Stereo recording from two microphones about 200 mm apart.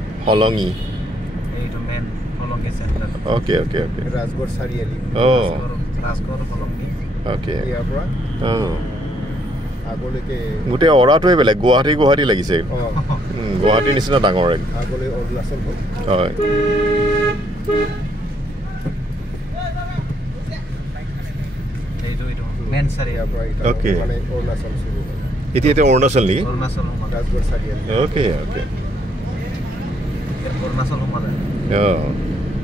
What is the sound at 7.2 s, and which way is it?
Speech, 25° right (ahead or behind).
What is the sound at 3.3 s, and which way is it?
Speech, 25° right (ahead or behind).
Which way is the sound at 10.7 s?
20° right (ahead or behind).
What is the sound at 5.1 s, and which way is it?
Speech, 25° right (ahead or behind).